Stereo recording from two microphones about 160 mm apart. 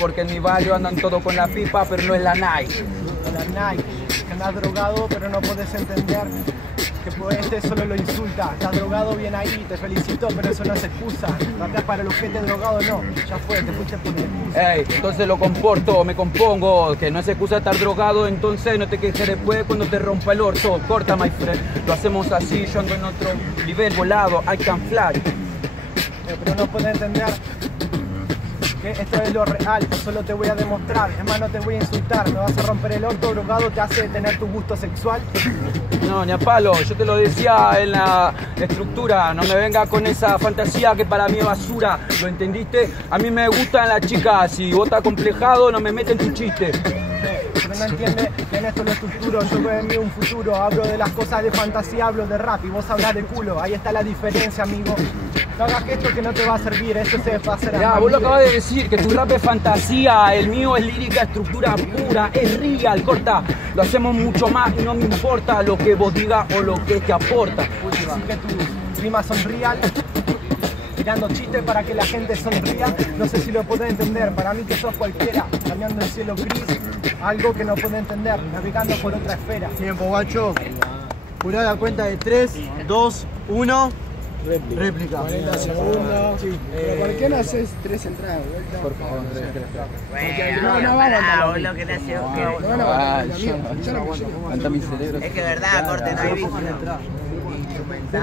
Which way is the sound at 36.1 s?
10° right (ahead or behind).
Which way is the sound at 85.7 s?
70° left (ahead or behind).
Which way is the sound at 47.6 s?
35° left (ahead or behind).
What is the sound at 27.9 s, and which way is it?
Beatboxing, 30° left (ahead or behind).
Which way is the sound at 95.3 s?
20° left (ahead or behind).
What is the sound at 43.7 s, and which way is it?
Speech, 10° right (ahead or behind).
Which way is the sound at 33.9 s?
40° left (ahead or behind).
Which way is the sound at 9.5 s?
30° left (ahead or behind).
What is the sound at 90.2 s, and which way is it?
Speech, 90° left.